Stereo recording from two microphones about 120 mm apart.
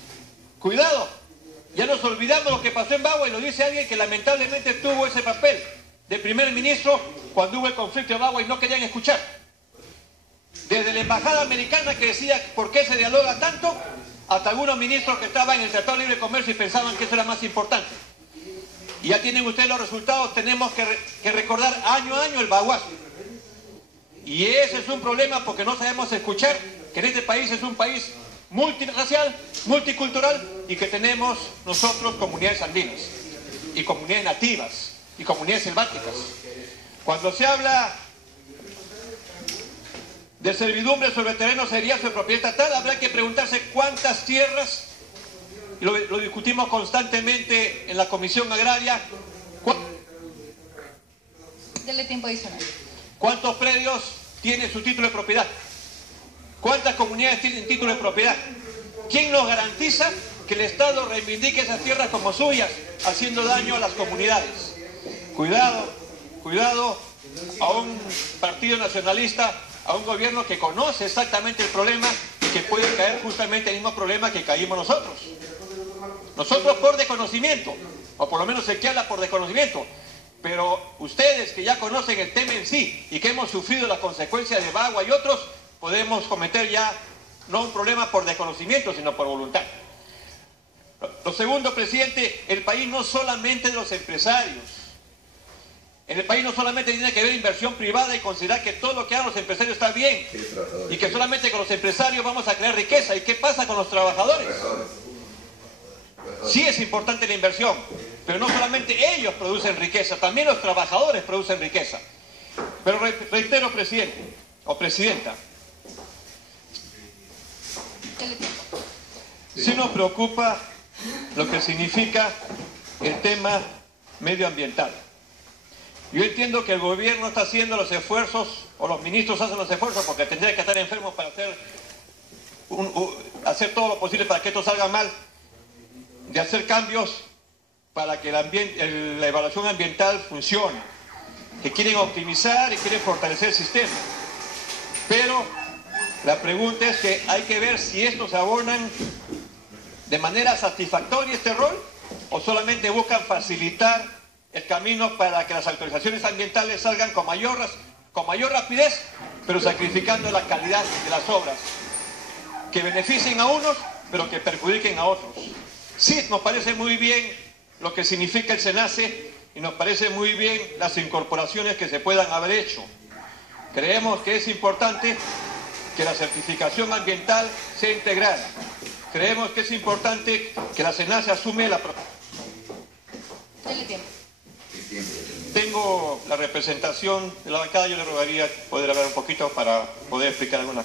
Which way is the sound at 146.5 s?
35° left (ahead or behind).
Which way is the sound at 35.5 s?
35° left (ahead or behind).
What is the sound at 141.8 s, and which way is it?
A man's voice, 35° left (ahead or behind).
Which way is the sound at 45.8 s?
30° left (ahead or behind).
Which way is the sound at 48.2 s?
35° left (ahead or behind).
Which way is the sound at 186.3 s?
30° left (ahead or behind).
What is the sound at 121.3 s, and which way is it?
A man's voice, 30° left (ahead or behind).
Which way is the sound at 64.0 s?
30° left (ahead or behind).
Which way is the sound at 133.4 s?
35° left (ahead or behind).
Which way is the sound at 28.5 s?
30° left (ahead or behind).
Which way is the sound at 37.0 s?
30° left (ahead or behind).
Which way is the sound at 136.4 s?
35° left (ahead or behind).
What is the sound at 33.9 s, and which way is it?
A man's voice, 30° left (ahead or behind).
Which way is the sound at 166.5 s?
30° left (ahead or behind).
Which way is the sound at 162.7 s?
30° left (ahead or behind).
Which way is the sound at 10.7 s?
35° left (ahead or behind).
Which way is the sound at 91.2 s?
35° left (ahead or behind).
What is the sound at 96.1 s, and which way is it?
A man's voice, 35° left (ahead or behind).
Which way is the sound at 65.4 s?
30° left (ahead or behind).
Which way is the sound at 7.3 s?
35° left (ahead or behind).